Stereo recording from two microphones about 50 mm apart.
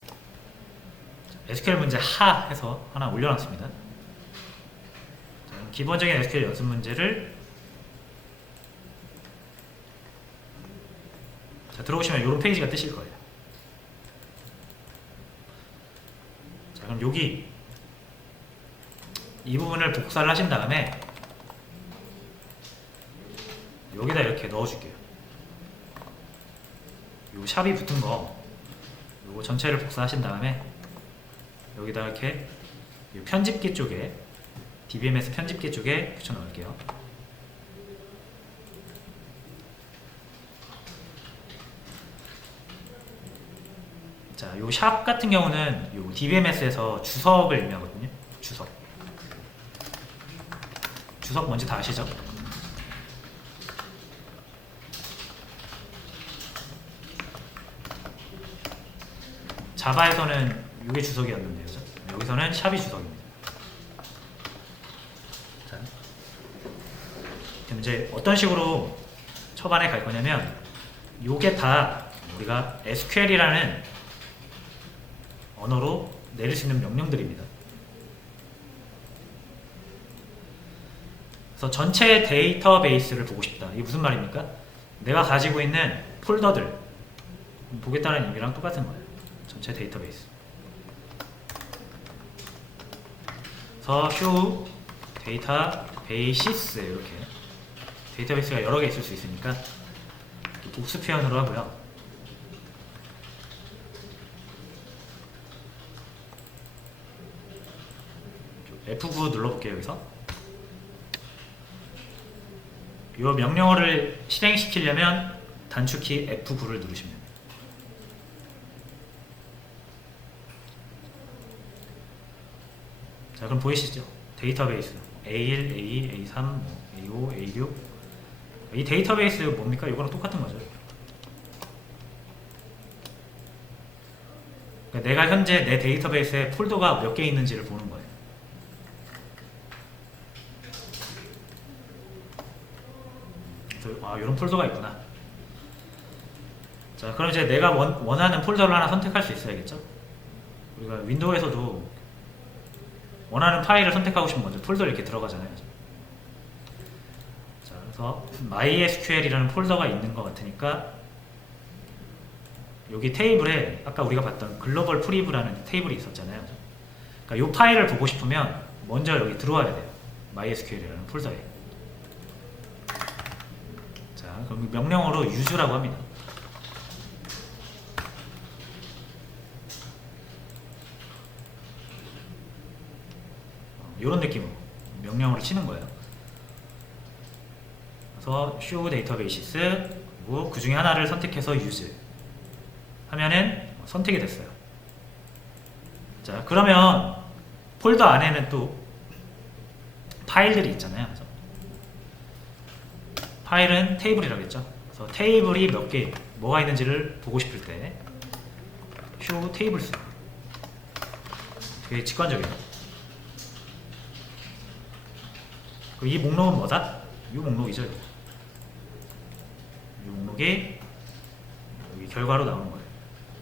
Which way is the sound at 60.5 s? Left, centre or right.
Centre.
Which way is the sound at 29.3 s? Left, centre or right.
Centre.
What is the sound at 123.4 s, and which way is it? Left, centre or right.
A man's voice, centre.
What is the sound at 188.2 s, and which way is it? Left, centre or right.
Speech, centre.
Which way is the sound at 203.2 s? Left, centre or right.
Centre.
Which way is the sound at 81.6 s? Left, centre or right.
Centre.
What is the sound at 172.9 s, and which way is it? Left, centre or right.
Typing, centre.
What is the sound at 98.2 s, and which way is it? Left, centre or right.
Speech, centre.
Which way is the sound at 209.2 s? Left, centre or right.
Centre.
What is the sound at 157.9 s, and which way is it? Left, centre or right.
A man's voice, centre.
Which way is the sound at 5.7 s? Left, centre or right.
Centre.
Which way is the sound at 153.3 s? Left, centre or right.
Centre.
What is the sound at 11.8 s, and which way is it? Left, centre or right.
Speech, centre.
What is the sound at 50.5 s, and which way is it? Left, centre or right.
Typing, centre.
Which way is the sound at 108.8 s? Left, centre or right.
Centre.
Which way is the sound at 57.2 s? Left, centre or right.
Centre.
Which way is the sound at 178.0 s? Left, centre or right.
Centre.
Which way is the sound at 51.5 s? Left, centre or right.
Centre.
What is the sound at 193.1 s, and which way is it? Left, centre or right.
Speech, centre.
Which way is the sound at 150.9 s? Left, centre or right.
Centre.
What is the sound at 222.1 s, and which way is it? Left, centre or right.
Speech, centre.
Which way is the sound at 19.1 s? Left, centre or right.
Centre.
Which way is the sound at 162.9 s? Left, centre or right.
Centre.